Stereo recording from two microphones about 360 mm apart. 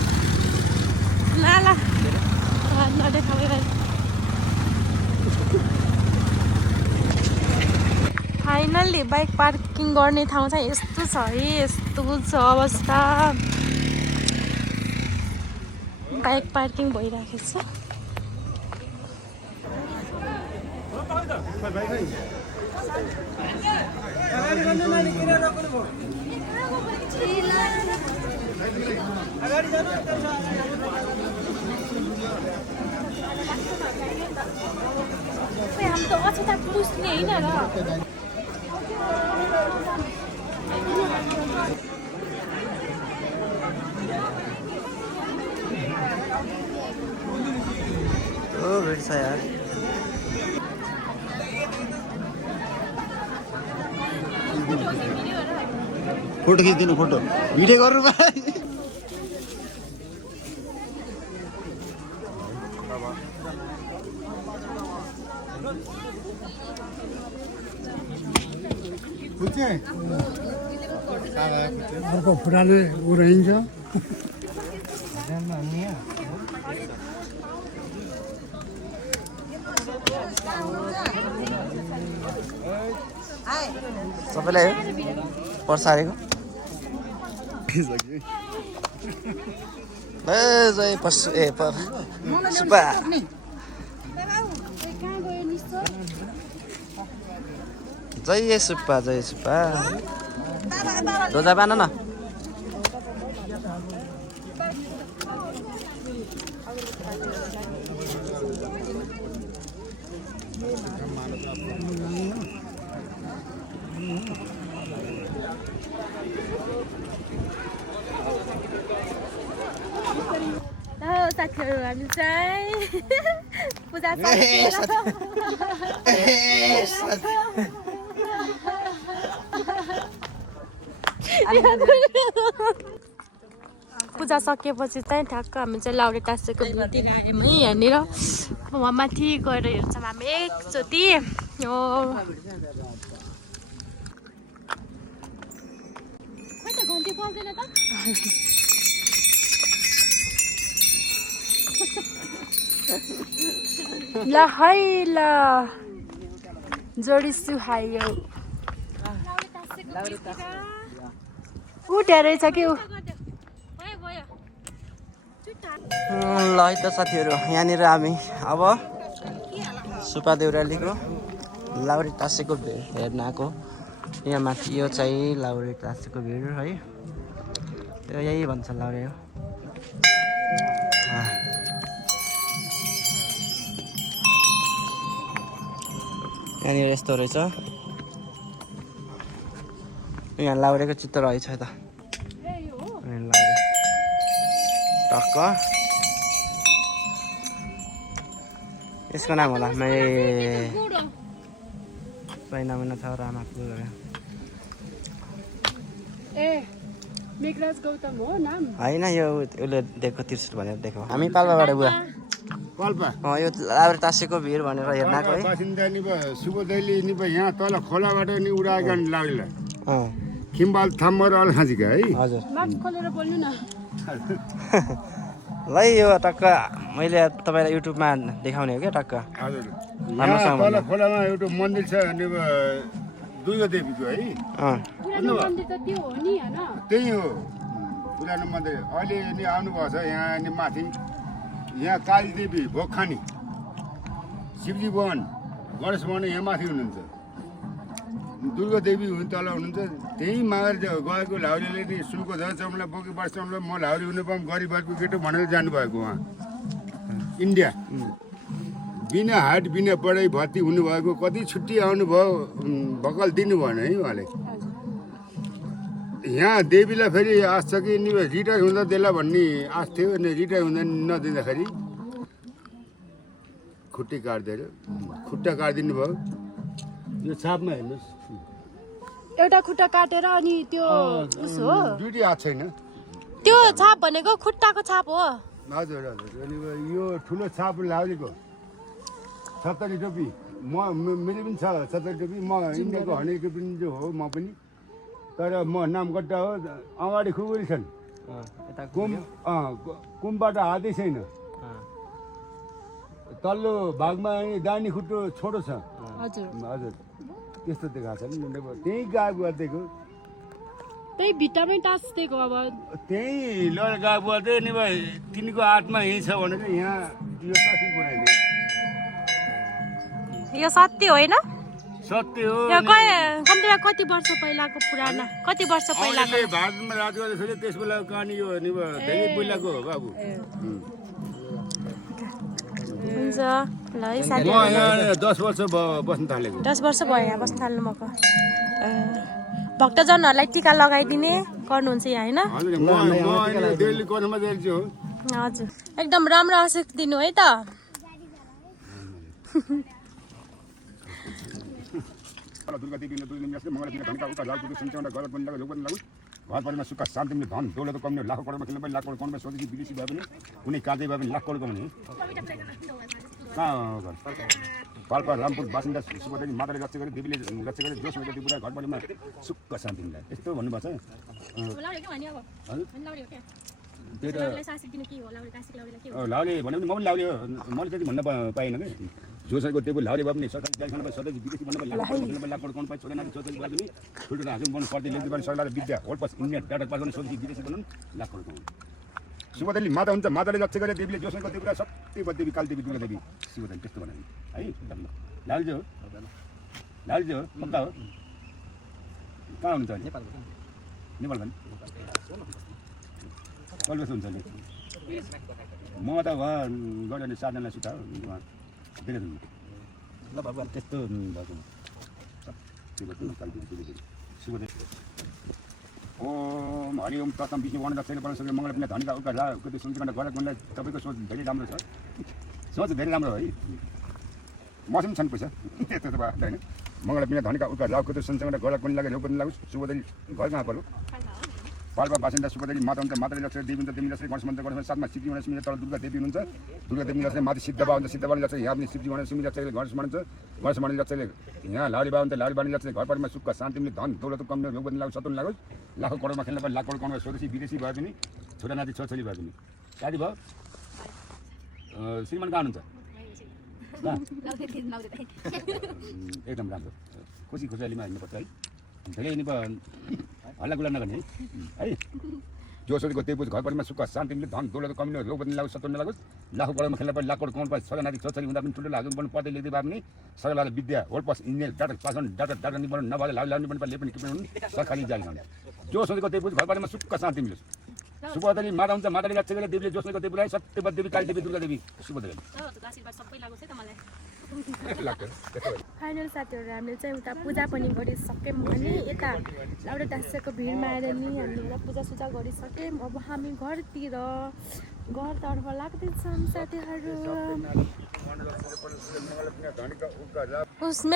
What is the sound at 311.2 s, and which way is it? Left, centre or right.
Speech, centre.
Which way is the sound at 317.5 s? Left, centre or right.
Right.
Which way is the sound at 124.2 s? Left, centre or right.
Centre.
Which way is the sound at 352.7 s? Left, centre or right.
Centre.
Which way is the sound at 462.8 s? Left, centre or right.
Centre.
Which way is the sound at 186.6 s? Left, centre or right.
Right.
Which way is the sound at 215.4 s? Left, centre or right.
Right.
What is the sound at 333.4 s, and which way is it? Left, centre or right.
Speech, centre.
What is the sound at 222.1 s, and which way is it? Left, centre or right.
Speech, right.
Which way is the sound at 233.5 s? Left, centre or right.
Centre.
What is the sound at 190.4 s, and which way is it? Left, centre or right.
A man's voice, centre.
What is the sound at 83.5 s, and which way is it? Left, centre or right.
Speech, centre.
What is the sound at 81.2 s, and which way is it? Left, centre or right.
Speech, right.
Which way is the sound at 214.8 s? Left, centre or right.
Centre.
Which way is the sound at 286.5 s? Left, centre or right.
Centre.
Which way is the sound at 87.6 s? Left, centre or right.
Right.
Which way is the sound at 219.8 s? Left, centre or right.
Right.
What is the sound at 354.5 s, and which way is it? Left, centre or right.
Speech, right.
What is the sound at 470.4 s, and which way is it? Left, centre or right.
Speech, centre.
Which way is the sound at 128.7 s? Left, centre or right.
Centre.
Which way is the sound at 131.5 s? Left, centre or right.
Right.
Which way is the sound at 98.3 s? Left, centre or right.
Centre.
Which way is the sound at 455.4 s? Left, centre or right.
Centre.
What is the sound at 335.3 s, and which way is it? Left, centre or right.
A man's voice, centre.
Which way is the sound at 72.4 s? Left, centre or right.
Left.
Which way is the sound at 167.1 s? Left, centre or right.
Centre.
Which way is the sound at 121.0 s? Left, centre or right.
Centre.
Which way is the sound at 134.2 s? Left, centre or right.
Centre.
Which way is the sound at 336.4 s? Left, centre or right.
Centre.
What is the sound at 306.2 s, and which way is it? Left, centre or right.
Speech, right.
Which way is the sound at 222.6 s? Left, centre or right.
Centre.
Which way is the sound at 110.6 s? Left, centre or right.
Centre.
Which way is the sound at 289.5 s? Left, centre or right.
Centre.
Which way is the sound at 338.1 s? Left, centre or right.
Right.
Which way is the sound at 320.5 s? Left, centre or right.
Centre.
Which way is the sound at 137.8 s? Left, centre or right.
Centre.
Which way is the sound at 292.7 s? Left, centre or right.
Right.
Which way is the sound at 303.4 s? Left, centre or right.
Centre.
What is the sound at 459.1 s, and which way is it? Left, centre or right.
Speech, centre.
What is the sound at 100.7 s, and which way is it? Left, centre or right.
Speech, centre.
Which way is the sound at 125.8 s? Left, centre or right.
Centre.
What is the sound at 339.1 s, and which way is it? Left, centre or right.
A man's voice, right.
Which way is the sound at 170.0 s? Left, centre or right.
Centre.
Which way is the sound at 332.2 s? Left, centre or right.
Centre.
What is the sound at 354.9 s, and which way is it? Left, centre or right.
A man's voice, centre.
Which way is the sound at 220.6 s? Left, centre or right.
Centre.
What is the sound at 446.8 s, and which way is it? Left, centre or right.
Speech, centre.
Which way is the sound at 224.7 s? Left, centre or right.
Centre.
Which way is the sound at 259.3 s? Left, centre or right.
Centre.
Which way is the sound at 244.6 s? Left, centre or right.
Centre.